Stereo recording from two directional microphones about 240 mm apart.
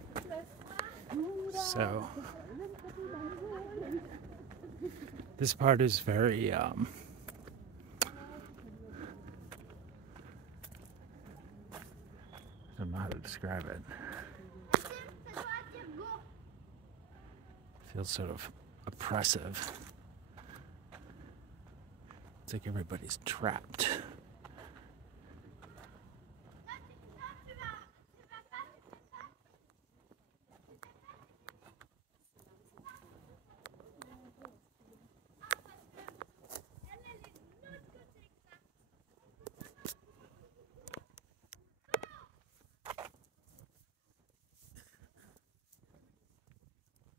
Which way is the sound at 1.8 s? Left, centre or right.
Right.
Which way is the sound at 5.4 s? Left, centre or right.
Right.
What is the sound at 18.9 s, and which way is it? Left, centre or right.
Speech, right.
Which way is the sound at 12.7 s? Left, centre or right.
Centre.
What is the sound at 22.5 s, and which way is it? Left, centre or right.
Speech, right.